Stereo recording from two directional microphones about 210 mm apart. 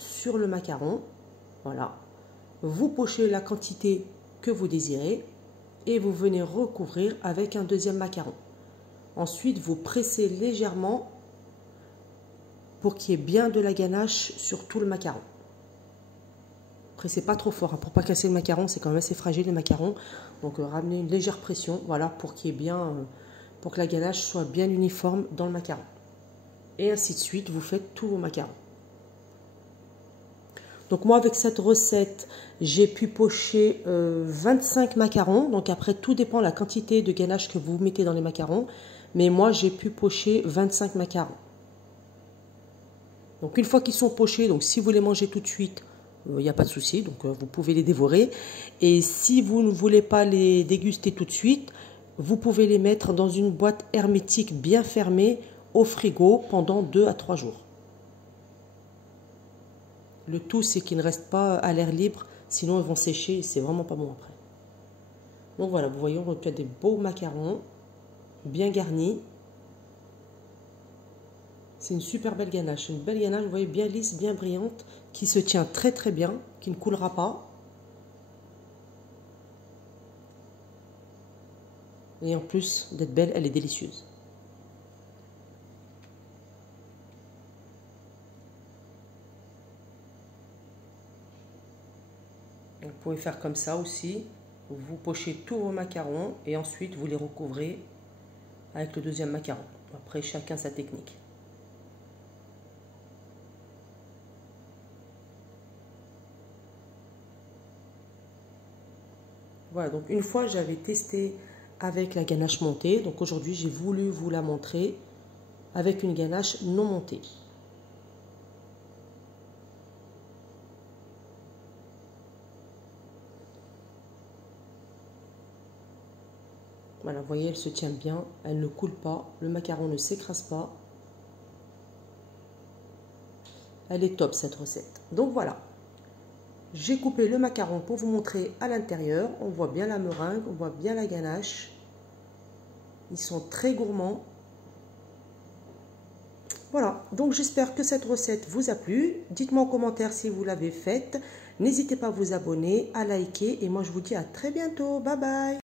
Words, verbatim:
sur le macaron. Voilà. Vous pochez la quantité que vous désirez et vous venez recouvrir avec un deuxième macaron. Ensuite, vous pressez légèrement pour qu'il y ait bien de la ganache sur tout le macaron. Pressez pas trop fort, hein, pour pas casser le macaron, c'est quand même assez fragile les macarons. Donc euh, ramenez une légère pression, voilà, pour qu'il y ait bien, euh, pour que la ganache soit bien uniforme dans le macaron. Et ainsi de suite, vous faites tous vos macarons. Donc moi avec cette recette, j'ai pu pocher euh, vingt-cinq macarons. Donc après tout dépend de la quantité de ganache que vous mettez dans les macarons. Mais moi j'ai pu pocher vingt-cinq macarons. Donc une fois qu'ils sont pochés, donc si vous les mangez tout de suite, il euh, n'y a pas de souci, donc euh, vous pouvez les dévorer. Et si vous ne voulez pas les déguster tout de suite, vous pouvez les mettre dans une boîte hermétique bien fermée au frigo pendant deux à trois jours. Le tout, c'est qu'ils ne restent pas à l'air libre, sinon ils vont sécher et c'est vraiment pas bon après. Donc voilà, vous voyez, on retrouve des beaux macarons, bien garnis. C'est une super belle ganache, une belle ganache, vous voyez, bien lisse, bien brillante, qui se tient très très bien, qui ne coulera pas. Et en plus d'être belle, elle est délicieuse. Vous pouvez faire comme ça aussi, vous pochez tous vos macarons et ensuite vous les recouvrez avec le deuxième macaron. Après, chacun sa technique. Voilà, donc une fois j'avais testé avec la ganache montée, donc aujourd'hui j'ai voulu vous la montrer avec une ganache non montée. Voilà, vous voyez, elle se tient bien, elle ne coule pas, le macaron ne s'écrase pas. Elle est top cette recette. Donc voilà, j'ai coupé le macaron pour vous montrer à l'intérieur. On voit bien la meringue, on voit bien la ganache. Ils sont très gourmands. Voilà, donc j'espère que cette recette vous a plu. Dites-moi en commentaire si vous l'avez faite. N'hésitez pas à vous abonner, à liker. Et moi je vous dis à très bientôt. Bye bye.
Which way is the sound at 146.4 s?
10° left (ahead or behind).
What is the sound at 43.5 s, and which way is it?
A woman's voice, 45° left (ahead or behind).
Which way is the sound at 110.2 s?
20° left (ahead or behind).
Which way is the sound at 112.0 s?
35° left (ahead or behind).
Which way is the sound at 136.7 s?
10° left (ahead or behind).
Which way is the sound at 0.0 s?
20° left (ahead or behind).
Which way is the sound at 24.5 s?
40° left (ahead or behind).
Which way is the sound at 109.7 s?
10° left (ahead or behind).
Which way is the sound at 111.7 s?
20° left (ahead or behind).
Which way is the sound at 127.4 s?
30° left (ahead or behind).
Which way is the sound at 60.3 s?
40° left (ahead or behind).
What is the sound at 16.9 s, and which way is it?
A woman's voice, 35° left (ahead or behind).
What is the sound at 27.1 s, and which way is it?
A woman's voice, 40° left (ahead or behind).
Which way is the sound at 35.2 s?
20° left (ahead or behind).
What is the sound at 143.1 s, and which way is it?
A woman's voice, 20° left (ahead or behind).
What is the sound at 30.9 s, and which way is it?
Speech, 25° left (ahead or behind).